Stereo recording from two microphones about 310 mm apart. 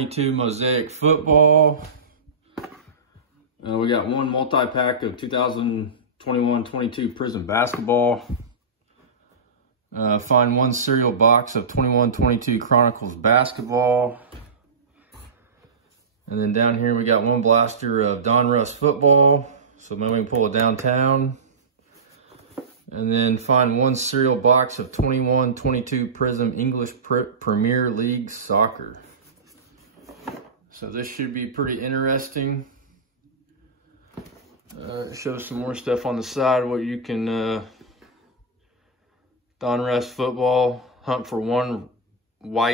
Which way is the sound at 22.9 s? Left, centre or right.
Right.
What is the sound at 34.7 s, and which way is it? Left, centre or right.
Speech, centre.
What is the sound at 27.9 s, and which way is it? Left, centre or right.
Speech, right.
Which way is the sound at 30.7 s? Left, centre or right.
Right.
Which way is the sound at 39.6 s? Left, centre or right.
Centre.